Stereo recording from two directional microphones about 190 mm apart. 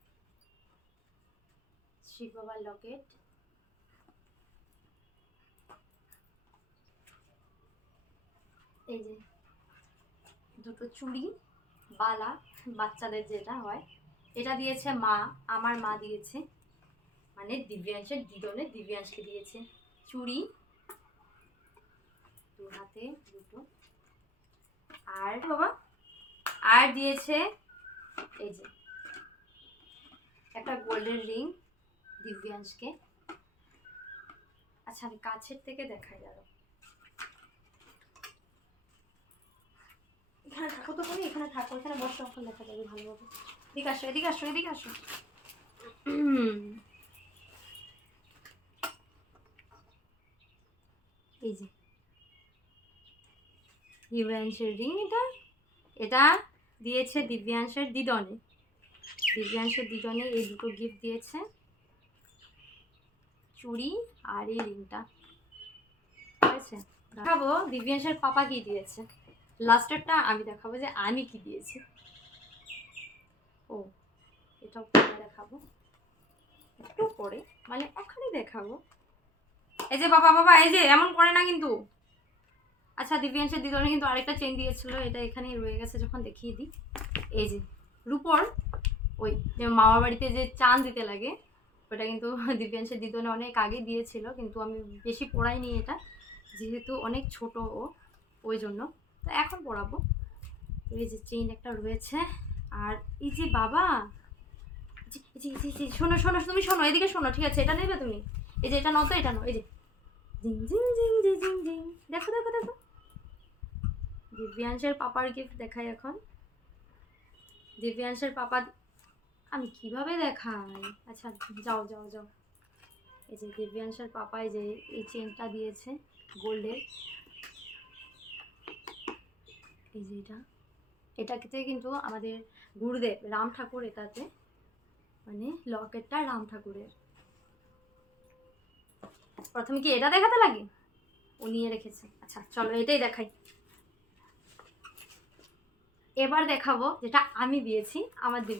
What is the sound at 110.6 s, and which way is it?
Humming, 10° left (ahead or behind).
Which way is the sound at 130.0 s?
10° left (ahead or behind).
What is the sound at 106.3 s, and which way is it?
Humming, 10° left (ahead or behind).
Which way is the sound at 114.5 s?
10° left (ahead or behind).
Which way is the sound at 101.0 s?
10° left (ahead or behind).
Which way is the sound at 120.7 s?
10° left (ahead or behind).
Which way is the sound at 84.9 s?
10° left (ahead or behind).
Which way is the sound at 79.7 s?
10° left (ahead or behind).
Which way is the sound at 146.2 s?
10° left (ahead or behind).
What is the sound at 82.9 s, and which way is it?
Speech, 10° left (ahead or behind).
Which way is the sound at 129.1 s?
40° left (ahead or behind).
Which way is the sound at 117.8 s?
10° left (ahead or behind).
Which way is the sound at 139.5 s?
15° left (ahead or behind).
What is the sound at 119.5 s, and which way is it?
A woman's voice, 5° left (ahead or behind).